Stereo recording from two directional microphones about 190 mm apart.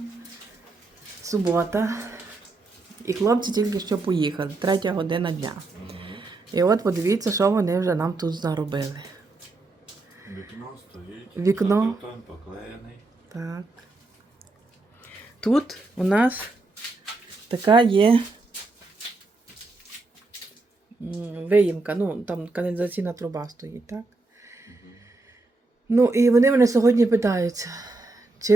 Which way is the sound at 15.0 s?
5° left (ahead or behind).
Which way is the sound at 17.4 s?
25° right (ahead or behind).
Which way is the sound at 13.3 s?
20° right (ahead or behind).